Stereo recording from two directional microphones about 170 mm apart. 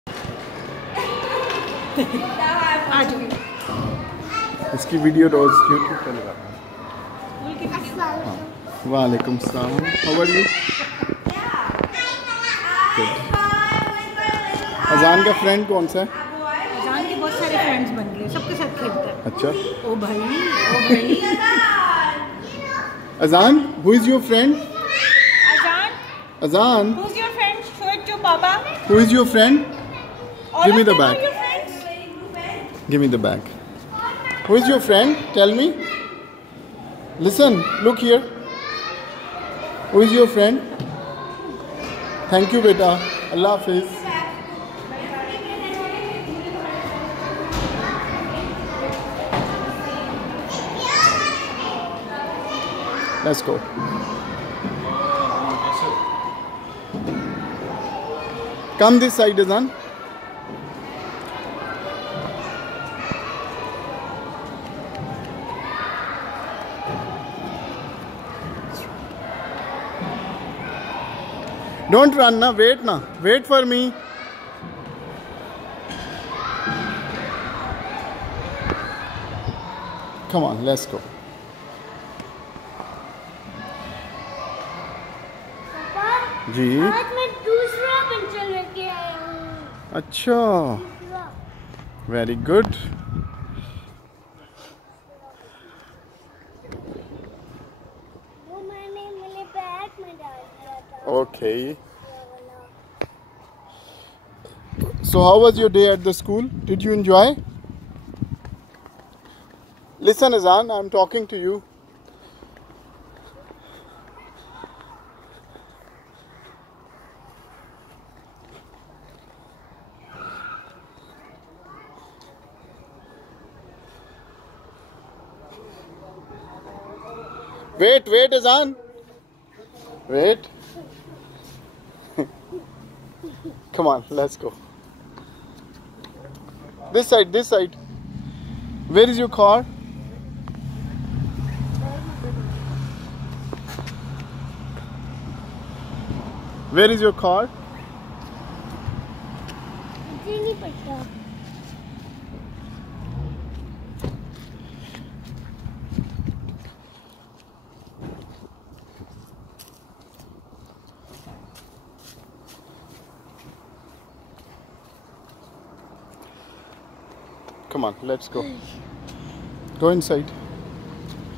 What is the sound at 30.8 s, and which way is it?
Speech, 40° left (ahead or behind).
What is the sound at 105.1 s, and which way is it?
Speech, 25° left (ahead or behind).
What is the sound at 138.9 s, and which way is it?
A man's voice, 35° left (ahead or behind).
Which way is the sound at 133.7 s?
30° left (ahead or behind).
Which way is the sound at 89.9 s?
10° left (ahead or behind).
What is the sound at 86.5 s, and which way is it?
Speech, 15° left (ahead or behind).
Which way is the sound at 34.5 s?
25° left (ahead or behind).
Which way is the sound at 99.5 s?
10° right (ahead or behind).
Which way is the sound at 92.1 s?
10° left (ahead or behind).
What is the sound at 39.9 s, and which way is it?
Speech, 30° left (ahead or behind).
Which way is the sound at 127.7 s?
30° left (ahead or behind).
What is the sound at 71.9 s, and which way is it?
Speech, 25° left (ahead or behind).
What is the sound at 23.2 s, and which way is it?
Speech, 20° left (ahead or behind).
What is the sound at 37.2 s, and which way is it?
Speech, 30° left (ahead or behind).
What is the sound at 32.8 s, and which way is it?
Speech, 45° left (ahead or behind).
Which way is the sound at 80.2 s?
30° left (ahead or behind).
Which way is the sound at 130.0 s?
25° left (ahead or behind).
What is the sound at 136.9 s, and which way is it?
Speech, 25° left (ahead or behind).